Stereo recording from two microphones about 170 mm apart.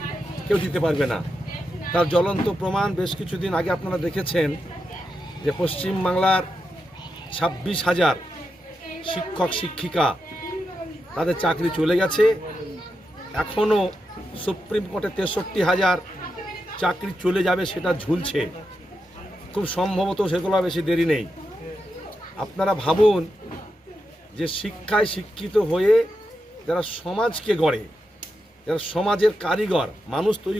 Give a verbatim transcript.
কেউ দিতে পারবে না। তার জ্বলন্ত প্রমাণ বেশ কিছুদিন আগে আপনারা দেখেছেন যে পশ্চিমবাংলার ছাব্বিশ হাজার শিক্ষক শিক্ষিকা তাদের চাকরি চলে গেছে। এখনও সুপ্রিম কোর্টে তেষট্টি হাজার চাকরি চলে যাবে সেটা ঝুলছে, খুব সম্ভবত সেগুলো বেশি দেরি নেই। আপনারা ভাবুন যে শিক্ষায় শিক্ষিত হয়ে যারা সমাজকে গড়ে, যারা সমাজের কারিগর, মানুষ তৈরি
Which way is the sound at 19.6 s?
5° left (ahead or behind).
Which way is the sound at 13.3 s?
Centre (ahead or behind).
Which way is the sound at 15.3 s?
Centre (ahead or behind).